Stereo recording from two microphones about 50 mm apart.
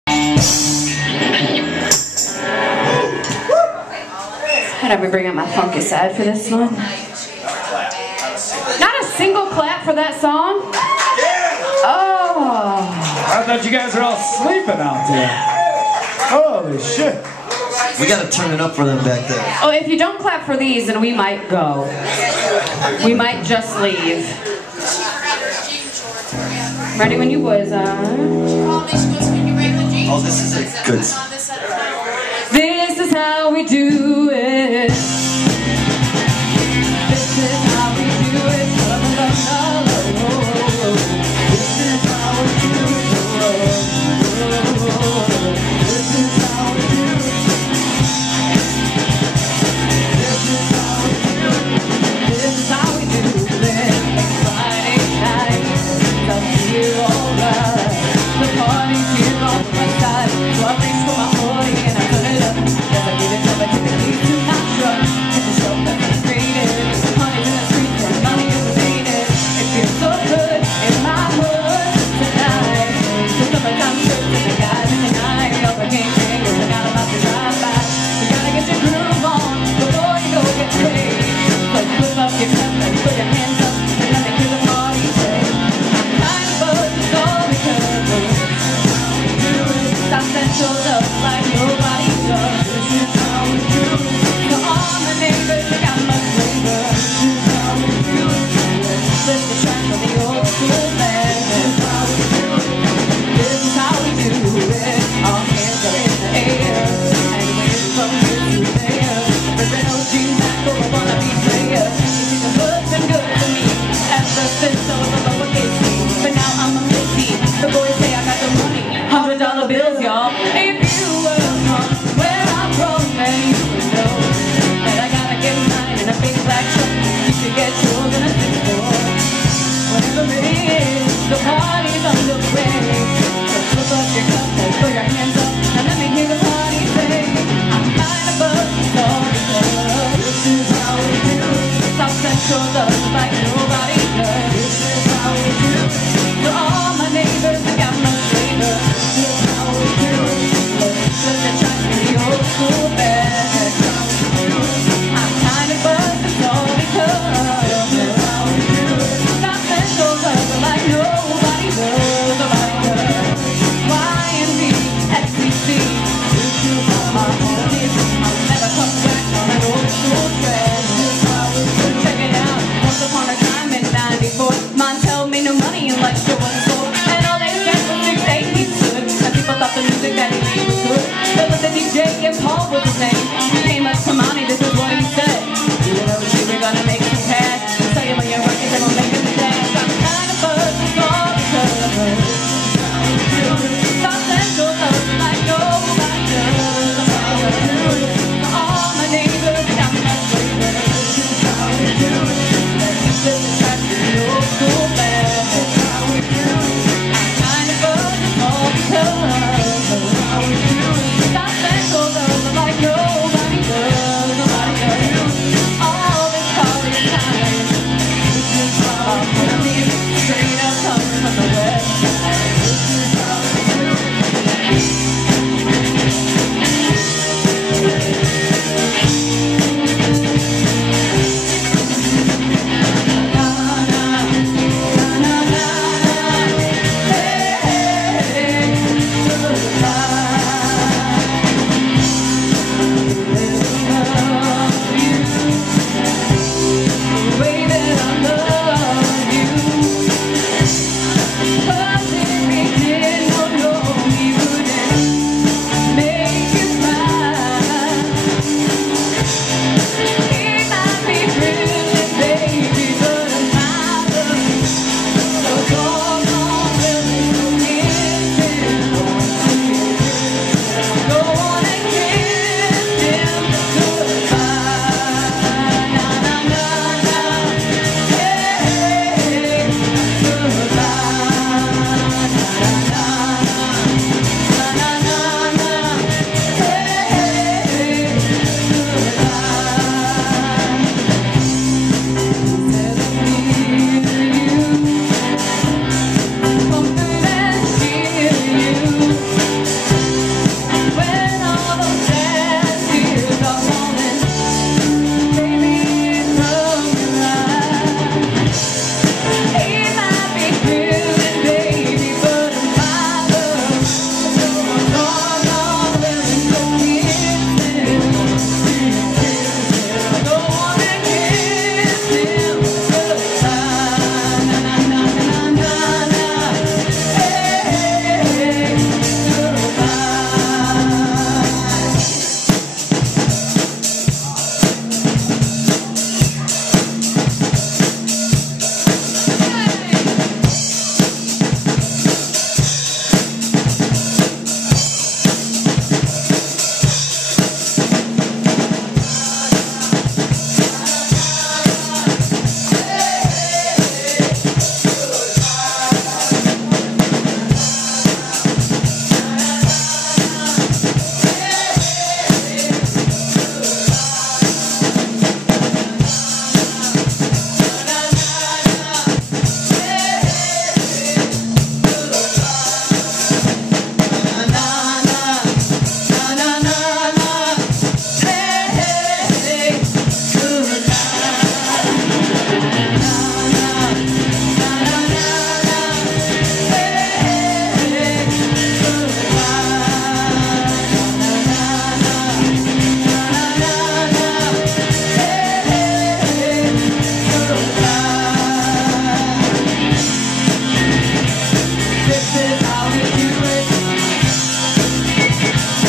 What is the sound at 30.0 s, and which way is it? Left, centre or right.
Speech, centre.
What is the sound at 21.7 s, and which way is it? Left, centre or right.
A man's voice, centre.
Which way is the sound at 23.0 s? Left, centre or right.
Left.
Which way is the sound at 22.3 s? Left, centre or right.
Centre.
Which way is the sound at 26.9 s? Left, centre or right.
Left.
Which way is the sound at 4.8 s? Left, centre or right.
Left.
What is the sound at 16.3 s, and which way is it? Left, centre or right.
A woman's voice, centre.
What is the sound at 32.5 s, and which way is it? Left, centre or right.
Music, left.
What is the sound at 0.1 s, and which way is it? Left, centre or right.
Music, centre.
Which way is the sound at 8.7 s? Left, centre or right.
Left.